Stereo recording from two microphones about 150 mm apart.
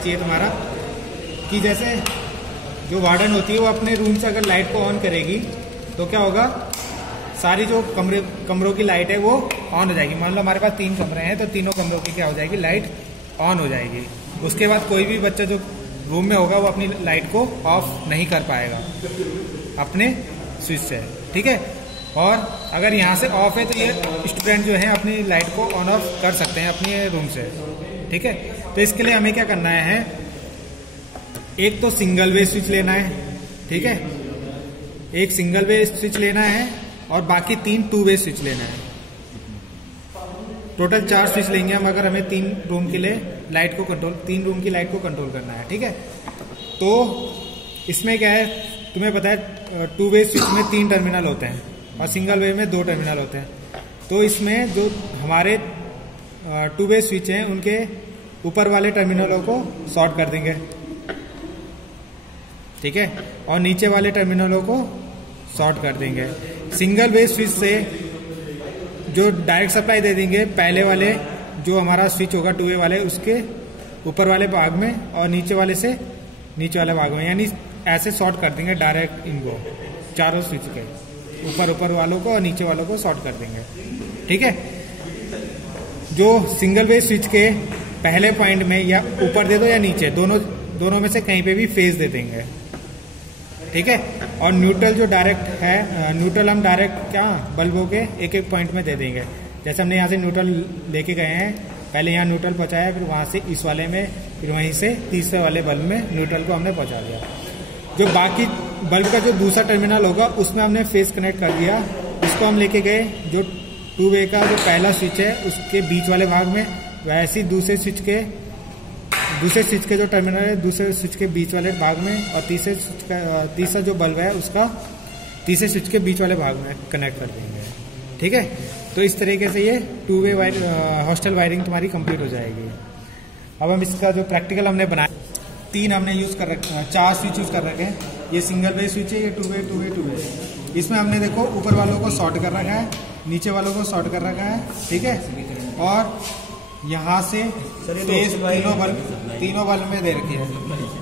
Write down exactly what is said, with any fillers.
चाहिए तुम्हारा कि जैसे जो वार्डन होती है वो अपने रूम से अगर लाइट को ऑन करेगी तो क्या होगा, सारी जो कमरे कमरों की लाइट है वो ऑन हो जाएगी। मान लो हमारे पास तीन कमरे हैं तो तीनों कमरों की क्या हो जाएगी, लाइट ऑन हो जाएगी। उसके बाद कोई भी बच्चा जो रूम में होगा वो अपनी लाइट को ऑफ नहीं कर पाएगा अपने स्विच से, ठीक है। और अगर यहाँ से ऑफ है तो ये स्टूडेंट जो है अपनी लाइट को ऑन ऑफ कर सकते हैं अपने रूम से, ठीक है। तो इसके लिए हमें क्या करना है, एक तो सिंगल वे स्विच लेना है, ठीक है, एक सिंगल वे स्विच लेना है और बाकी तीन टू वे स्विच लेना है। टोटल चार स्विच लेंगे हम अगर हमें तीन रूम के लिए लाइट को कंट्रोल तीन रूम की लाइट को कंट्रोल करना है, ठीक है। तो इसमें क्या है, तुम्हें पता है टू वे स्विच में तीन टर्मिनल होते हैं और सिंगल वे में दो टर्मिनल होते हैं। तो इसमें जो हमारे टू वे स्विच हैं उनके ऊपर वाले टर्मिनलों को शॉर्ट कर देंगे, ठीक है, और नीचे वाले टर्मिनलों को शॉर्ट कर देंगे। सिंगल वे स्विच से जो डायरेक्ट सप्लाई दे देंगे पहले वाले जो हमारा स्विच होगा टू वे वाले उसके ऊपर वाले भाग में और नीचे वाले से नीचे वाले भाग में, यानी ऐसे शॉर्ट कर देंगे डायरेक्ट इनको चारों स्विच के ऊपर ऊपर वालों को और नीचे वालों को शॉर्ट कर देंगे, ठीक है। जो सिंगल वे स्विच के पहले पॉइंट में या ऊपर दे दो या नीचे, दोनों दोनों में से कहीं पे भी फेज दे देंगे, ठीक है। और न्यूट्रल जो डायरेक्ट है, न्यूट्रल हम डायरेक्ट क्या बल्बों के एक एक पॉइंट में दे देंगे। जैसे हमने यहाँ से न्यूट्रल लेके गए हैं, पहले यहाँ न्यूट्रल पहुंचाया, फिर वहां से इस वाले में, फिर वहीं से तीसरे वाले बल्ब में न्यूट्रल को हमने पहुंचा दिया। जो बाकी बल्ब का जो दूसरा टर्मिनल होगा उसमें हमने फेस कनेक्ट कर दिया, उसको हम लेके गए जो टू वे का जो पहला स्विच है उसके बीच वाले भाग में, वैसे ही दूसरे स्विच के दूसरे स्विच के जो टर्मिनल है दूसरे स्विच के बीच वाले भाग में, और तीसरे स्विच का तीसरा जो बल्ब है उसका तीसरे स्विच के बीच वाले भाग में कनेक्ट कर देंगे, ठीक है। तो इस तरीके से ये two way wire hostel wiring तुम्हारी कंप्लीट हो जाएगी। अब हम इसका जो प्रैक्टिकल हमने बनाया, तीन हमने यूज कर रखे, चार स्विच यूज कर रखे हैं। ये सिंगल वे स्विच है, ये two way two way two way. इसमें हमने देखो ऊपर वालों को शॉर्ट कर रखा है, नीचे वालों को शॉर्ट कर रखा है, ठीक है। और यहाँ से तीनों बल्ब तीनों बल्ब में दे रखी है।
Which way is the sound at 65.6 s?
90° right.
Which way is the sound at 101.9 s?
80° right.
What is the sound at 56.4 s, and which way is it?
Speech, 65° right (ahead or behind).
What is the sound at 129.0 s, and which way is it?
A man's voice, 90° right.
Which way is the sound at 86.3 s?
70° right (ahead or behind).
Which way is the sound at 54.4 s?
65° right (ahead or behind).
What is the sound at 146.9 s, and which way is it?
A man's voice, 80° right.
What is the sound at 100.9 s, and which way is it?
A man's voice, 90° right.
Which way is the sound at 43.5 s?
90° right.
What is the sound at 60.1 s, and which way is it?
A man's voice, 70° right (ahead or behind).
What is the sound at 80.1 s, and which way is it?
A man's voice, 85° right.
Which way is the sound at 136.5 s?
50° right (ahead or behind).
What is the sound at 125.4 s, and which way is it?
A man's voice, 90° right.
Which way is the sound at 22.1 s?
80° right.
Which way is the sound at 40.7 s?
80° right.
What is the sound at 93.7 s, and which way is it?
A man's voice, 90° right.